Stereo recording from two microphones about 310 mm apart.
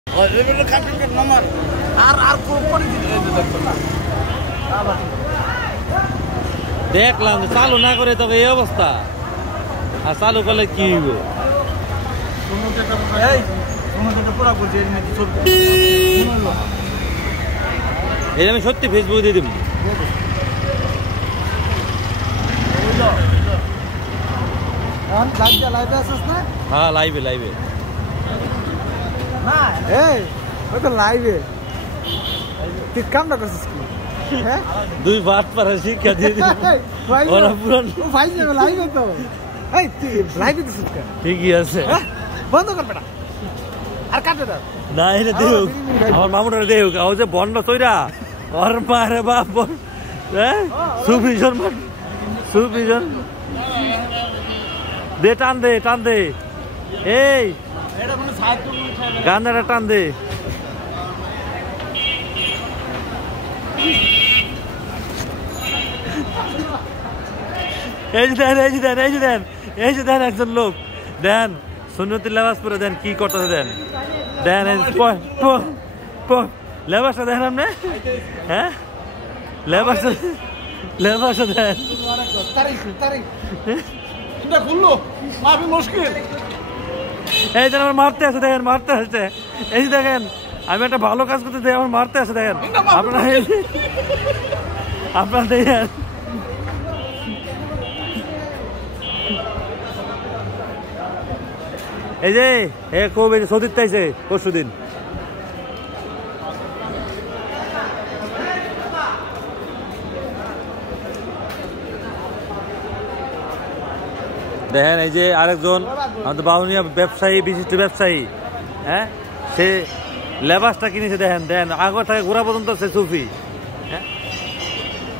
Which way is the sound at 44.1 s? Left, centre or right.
Centre.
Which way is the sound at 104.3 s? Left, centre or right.
Centre.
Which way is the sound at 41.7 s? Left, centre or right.
Centre.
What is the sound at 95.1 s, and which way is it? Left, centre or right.
Speech, centre.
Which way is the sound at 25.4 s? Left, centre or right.
Centre.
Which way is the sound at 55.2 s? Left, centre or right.
Centre.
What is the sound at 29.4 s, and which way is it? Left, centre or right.
Speech, centre.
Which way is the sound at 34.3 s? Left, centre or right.
Centre.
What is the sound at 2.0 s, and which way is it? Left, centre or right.
Speech, centre.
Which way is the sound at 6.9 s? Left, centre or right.
Centre.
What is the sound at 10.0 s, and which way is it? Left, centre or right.
Speech, centre.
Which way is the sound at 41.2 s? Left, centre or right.
Centre.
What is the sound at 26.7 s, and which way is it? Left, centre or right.
Speech, centre.